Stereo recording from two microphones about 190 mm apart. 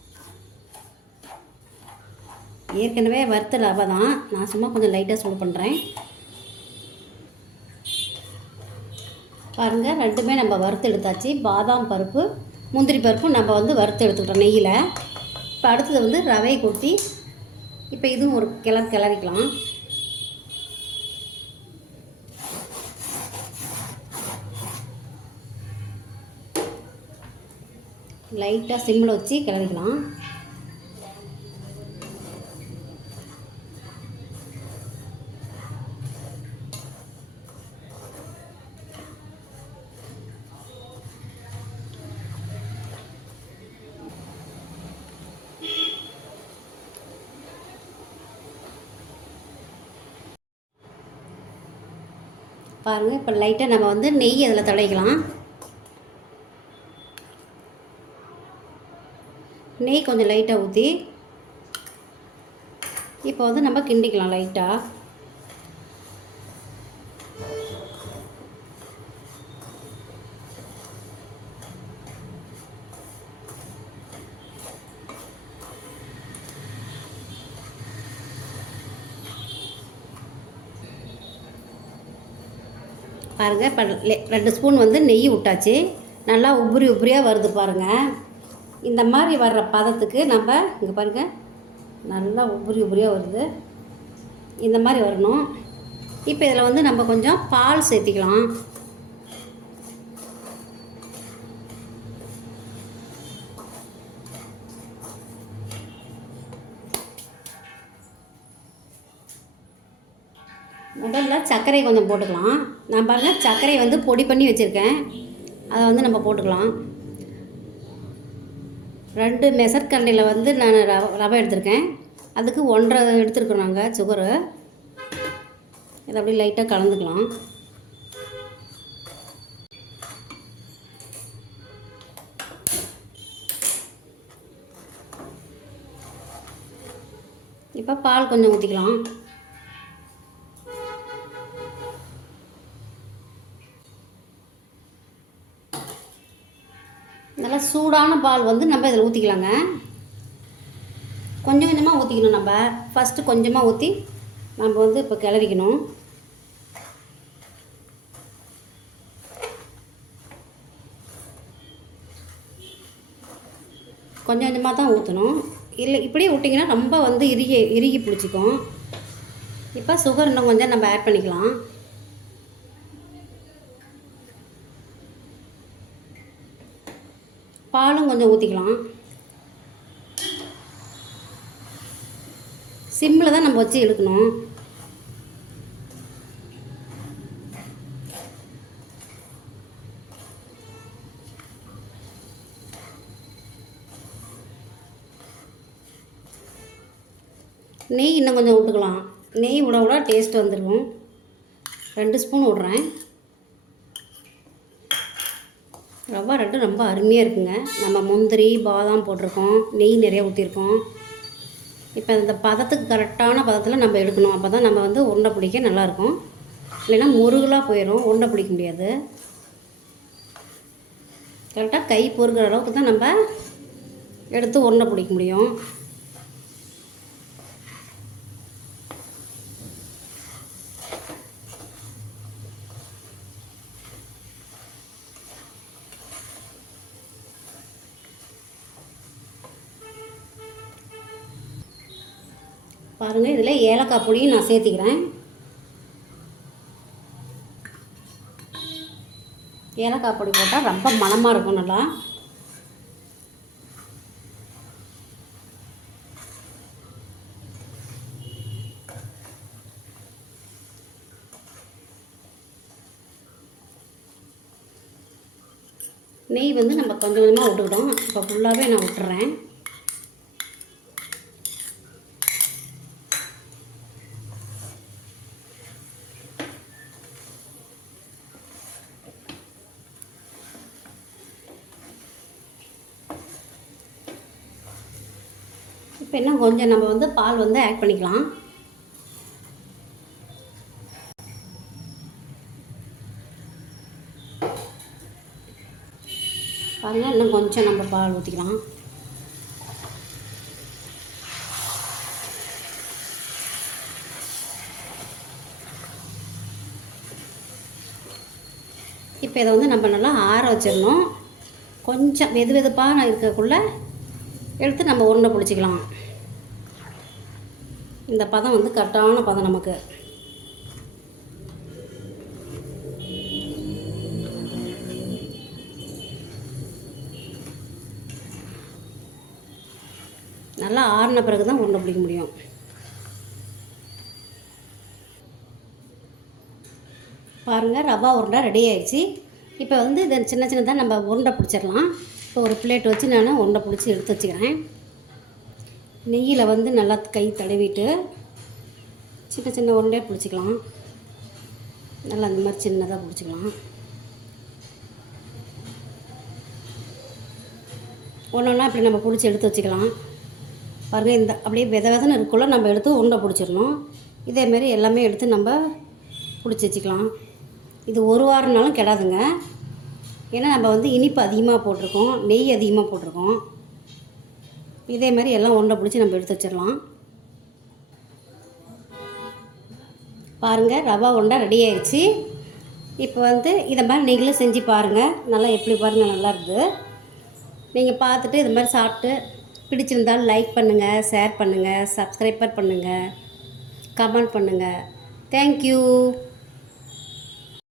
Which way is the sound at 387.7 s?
45° right (ahead or behind).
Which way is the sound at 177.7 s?
50° right (ahead or behind).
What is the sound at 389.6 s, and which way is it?
A woman's voice, 40° right (ahead or behind).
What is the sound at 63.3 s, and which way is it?
A woman's voice, 50° right (ahead or behind).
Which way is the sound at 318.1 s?
55° right (ahead or behind).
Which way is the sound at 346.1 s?
60° right (ahead or behind).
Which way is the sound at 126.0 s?
50° right (ahead or behind).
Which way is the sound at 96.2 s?
55° right (ahead or behind).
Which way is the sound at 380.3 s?
35° right (ahead or behind).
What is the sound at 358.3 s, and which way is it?
A woman's voice, 50° right (ahead or behind).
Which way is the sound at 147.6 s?
25° right (ahead or behind).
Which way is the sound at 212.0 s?
55° right (ahead or behind).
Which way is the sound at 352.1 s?
45° right (ahead or behind).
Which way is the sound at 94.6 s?
40° right (ahead or behind).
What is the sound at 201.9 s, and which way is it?
Speech, 50° right (ahead or behind).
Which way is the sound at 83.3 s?
55° right (ahead or behind).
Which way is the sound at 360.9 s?
50° right (ahead or behind).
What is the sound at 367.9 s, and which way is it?
A woman's voice, 45° right (ahead or behind).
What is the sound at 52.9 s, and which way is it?
A woman's voice, 25° right (ahead or behind).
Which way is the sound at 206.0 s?
55° right (ahead or behind).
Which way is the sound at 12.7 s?
45° right (ahead or behind).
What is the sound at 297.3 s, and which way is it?
A woman's voice, 50° right (ahead or behind).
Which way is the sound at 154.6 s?
35° right (ahead or behind).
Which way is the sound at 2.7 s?
45° right (ahead or behind).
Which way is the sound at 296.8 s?
25° right (ahead or behind).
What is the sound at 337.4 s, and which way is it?
A woman's voice, 40° right (ahead or behind).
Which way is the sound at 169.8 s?
55° right (ahead or behind).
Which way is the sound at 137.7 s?
50° right (ahead or behind).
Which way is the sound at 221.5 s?
45° right (ahead or behind).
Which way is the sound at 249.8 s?
35° right (ahead or behind).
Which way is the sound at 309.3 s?
50° right (ahead or behind).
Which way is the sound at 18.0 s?
50° right (ahead or behind).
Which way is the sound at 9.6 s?
35° right (ahead or behind).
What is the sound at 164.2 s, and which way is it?
A woman's voice, 45° right (ahead or behind).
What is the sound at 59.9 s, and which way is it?
A woman's voice, 50° right (ahead or behind).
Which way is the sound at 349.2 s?
45° right (ahead or behind).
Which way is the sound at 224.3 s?
55° right (ahead or behind).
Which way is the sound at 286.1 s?
40° right (ahead or behind).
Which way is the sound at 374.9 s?
50° right (ahead or behind).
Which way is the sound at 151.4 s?
55° right (ahead or behind).